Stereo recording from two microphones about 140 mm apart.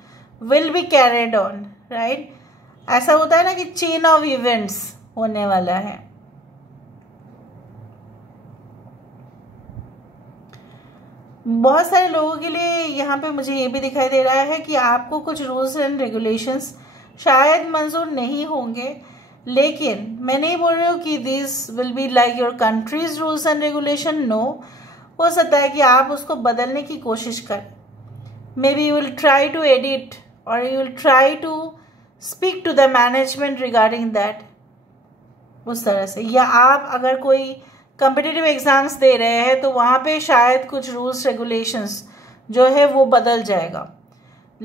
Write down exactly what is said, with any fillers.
Will be carried on, right. ऐसा होता है ना कि चेन ऑफ इवेंट्स होने वाला है। बहुत सारे लोगों के लिए यहाँ पे मुझे ये भी दिखाई दे रहा है कि आपको कुछ रूल्स एंड रेगुलेशंस शायद मंजूर नहीं होंगे, लेकिन मैं नहीं बोल रही हूँ कि this will be like your country's rules and regulation, no. हो सकता है कि आप उसको बदलने की कोशिश करें। May be you will try to edit और you will try to speak to the management regarding that, उस तरह से। या आप अगर कोई कॉम्पिटिटिव एग्जाम्स दे रहे हैं तो वहाँ पे शायद कुछ रूल्स रेगुलेशंस जो है वो बदल जाएगा।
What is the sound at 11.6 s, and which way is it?
A woman's voice, 25° left (ahead or behind).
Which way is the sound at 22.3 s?
20° left (ahead or behind).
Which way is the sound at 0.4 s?
25° left (ahead or behind).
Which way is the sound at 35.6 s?
25° left (ahead or behind).